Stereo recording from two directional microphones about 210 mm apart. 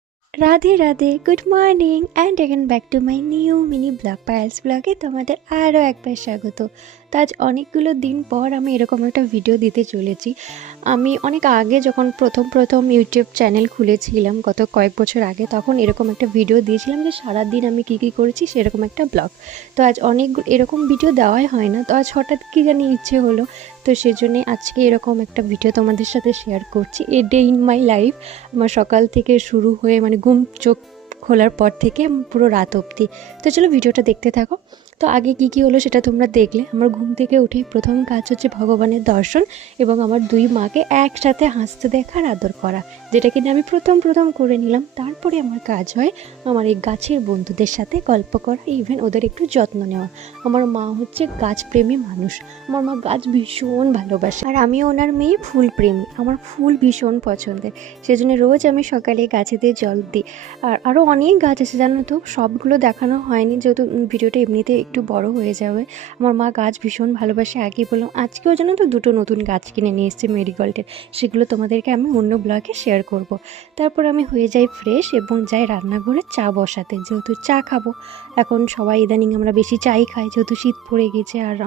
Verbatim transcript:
Radhe Radhe, good morning and again back to my new mini blog. Payel's ব্লগে তোমাদের আরও একবার স্বাগত। তো আজ অনেকগুলো দিন পর আমি এরকম একটা ভিডিও দিতে চলেছি। আমি অনেক আগে যখন প্রথম প্রথম ইউটিউব চ্যানেল খুলেছিলাম গত কয়েক বছর আগে, তখন এরকম একটা ভিডিও দিয়েছিলাম যে সারাদিন আমি কী কী করেছি সেরকম একটা ব্লগ। তো আজ অনেক এরকম ভিডিও দেওয়াই হয় না, তো আজ হঠাৎ কী জানি ইচ্ছে হলো, তো সেজন্যে আজকে এরকম একটা ভিডিও তোমাদের সাথে শেয়ার করছি। A day in my life, আমার সকাল থেকে শুরু হয়ে মানে ঘুম চোখ খোলার পর থেকে পুরো রাত অবধি। তো চলো ভিডিওটা দেখতে থাকো। তো আগে কি কি হলো সেটা তোমরা দেখলে। আমার ঘুম থেকে উঠে প্রথম কাজ হচ্ছে ভগবানের দর্শন এবং আমার দুই মাকে একসাথে হাসতে দেখার আদর করা, যেটা কিনা আমি প্রথম প্রথম করে নিলাম। তারপরে আমার কাজ হয় আমার এই গাছের বন্ধুদের সাথে গল্প করা, ইভেন ওদের একটু যত্ন নেওয়া। আমার মা হচ্ছে গাছপ্রেমী মানুষ, আমার মা গাছ ভীষণ ভালোবাসে, আর আমি ওনার মেয়ে ফুল প্রেমী। আমার ফুল ভীষণ পছন্দের, সেজন্য রোজ আমি সকালে গাছেদের জল দিই। আর আরও অনেক গাছ আছে জানো তো, সবগুলো দেখানো হয়নি যেহেতু ভিডিওটা এমনিতে একটু বড় হয়ে যাবে। আমার মা গাছ ভীষণ ভালোবাসে, আগেই বললাম। আজকেও জানো তো দুটো নতুন গাছ কিনে নিয়ে এসেছে মেরিগোল্ডের, সেগুলো তোমাদেরকে আমি অন্য ব্লগে শেয়ার করব। তারপর আমি হয়ে যাই ফ্রেশ এবং যাই রান্নাঘরে চা বসাতে, যেহেতু চা খাবো। এখন সবাই ইদানিং আমরা বেশি চাই খাই, যেহেতু শীত পড়ে গেছে। আর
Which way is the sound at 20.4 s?
35° right (ahead or behind).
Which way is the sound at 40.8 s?
35° right (ahead or behind).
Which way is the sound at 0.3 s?
45° right (ahead or behind).